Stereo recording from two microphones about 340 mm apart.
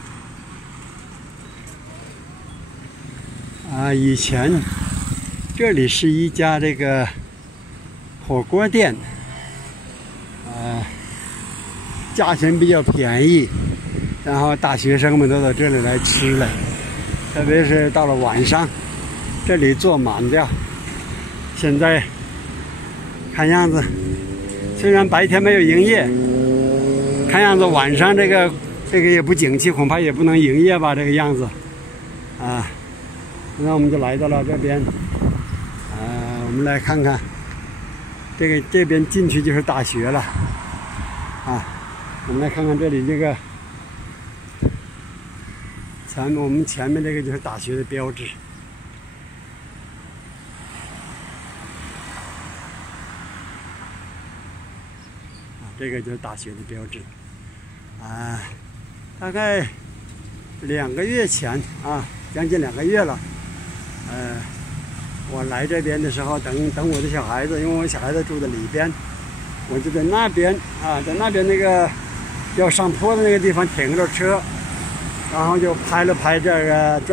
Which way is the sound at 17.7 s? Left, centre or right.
Left.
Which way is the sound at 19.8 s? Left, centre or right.
Left.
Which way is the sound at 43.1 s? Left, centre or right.
Centre.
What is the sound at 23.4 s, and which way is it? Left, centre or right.
Speech, centre.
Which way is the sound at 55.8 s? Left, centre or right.
Centre.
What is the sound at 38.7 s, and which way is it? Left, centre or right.
Speech, centre.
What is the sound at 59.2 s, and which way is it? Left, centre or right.
Speech, centre.